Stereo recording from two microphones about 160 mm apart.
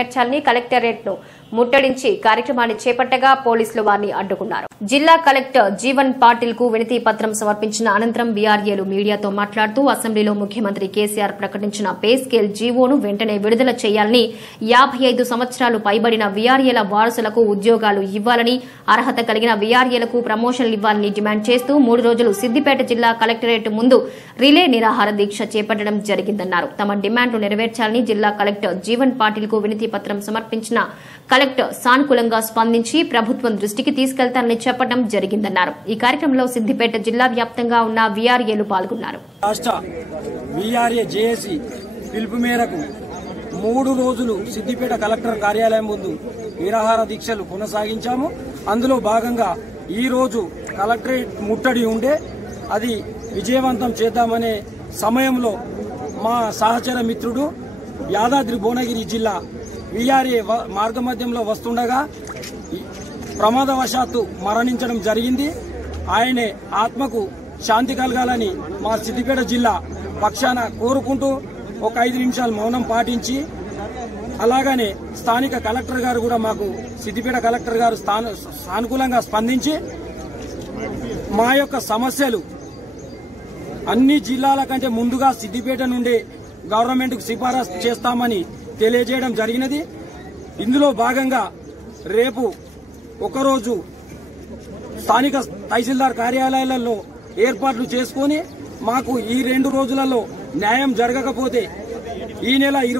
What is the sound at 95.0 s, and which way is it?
A man's voice, 20° right (ahead or behind).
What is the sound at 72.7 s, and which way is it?
A man's voice, 15° right (ahead or behind).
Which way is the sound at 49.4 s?
15° right (ahead or behind).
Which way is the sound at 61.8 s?
15° right (ahead or behind).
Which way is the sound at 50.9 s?
15° right (ahead or behind).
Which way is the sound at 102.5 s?
20° right (ahead or behind).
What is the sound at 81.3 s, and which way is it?
A man's voice, 20° right (ahead or behind).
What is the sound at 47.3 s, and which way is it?
A man's voice, 15° right (ahead or behind).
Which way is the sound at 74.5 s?
15° right (ahead or behind).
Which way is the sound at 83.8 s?
20° right (ahead or behind).